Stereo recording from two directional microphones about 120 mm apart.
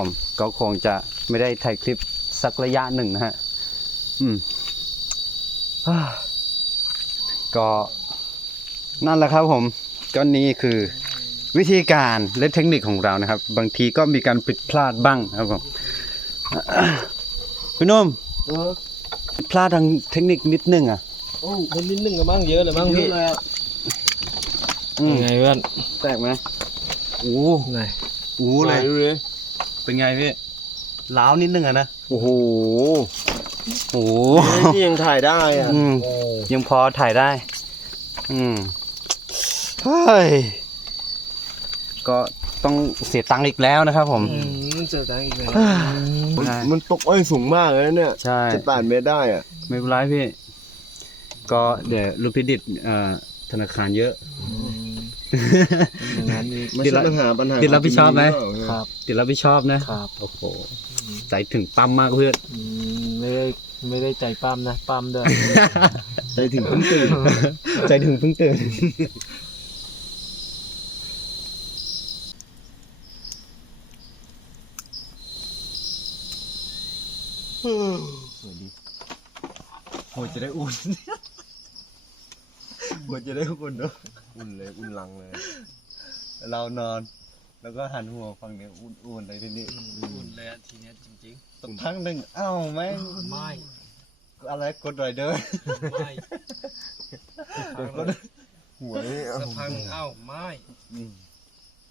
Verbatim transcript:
ก็คงจะไม่ได้ถ่ายคลิปสักระยะหนึ่งนะฮะอืมก็นั่นแหละครับผมก็นี่คือวิธีการและเทคนิคของเรานะครับบางทีก็มีการผิดพลาดบ้างครับผมพี่นุ่มผิดพลาดทางเทคนิคนิดนึงอ่ะโอ้นิดนึงก็บ้างเยอะเลยบ้างพี่ยังไงเพื่อนแตกไหมโอ้ไงโอ้เลยดูเลยเป็นไงพี่ล้าวนิดนึงอ่ะนะโอ้โหโอ้นี่ยังถ่ายได้อ่ะยังพอถ่ายได้อืมเฮ้ยก็ต้องเสียตังค์อีกแล้วนะครับผมเสียตังค์อีกแล้วมันตกอ้อยสูงมากเลยเนี่ยใช่จะแปดเมตรได้อ่ะไม่เป็นไรพี่ก็เดี๋ยวลูกพิดิษฐ์ธนาคารเยอะติดปัญหาปัญหาติดรับผิดชอบไหมครับติดรับผิดชอบนะครับโอ้โหใจถึงปั๊มมากเพื่อนไม่ได้ไม่ได้ใจปั๊มนะปั๊มด้วยใจถึงเพิ่งตื่นใจถึงเพิ่งตื่นสวยดีโหจะได้อุ่นโหจะได้อุ่นเนาะอุ่นเลยอุ่นหลังเลยเรานอนแล้วก็หันหัวฟังเนี่ยอุ่นๆเลยทีนี้อุ่นเลยทีนี้จริงๆสักพักหนึ่งเอ้าแม่งไม่อะไรกดไรเด้อไม่หัวนี่สักพักเอ้าไม่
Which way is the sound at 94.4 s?
45° left (ahead or behind).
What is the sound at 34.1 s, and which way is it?
Speech, 40° right (ahead or behind).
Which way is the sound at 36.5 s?
5° left (ahead or behind).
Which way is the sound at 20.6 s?
30° right (ahead or behind).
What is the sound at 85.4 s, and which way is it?
Speech, 45° left (ahead or behind).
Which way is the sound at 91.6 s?
45° left (ahead or behind).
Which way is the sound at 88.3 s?
25° left (ahead or behind).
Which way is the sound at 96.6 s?
10° left (ahead or behind).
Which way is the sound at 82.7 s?
40° left (ahead or behind).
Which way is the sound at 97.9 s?
35° left (ahead or behind).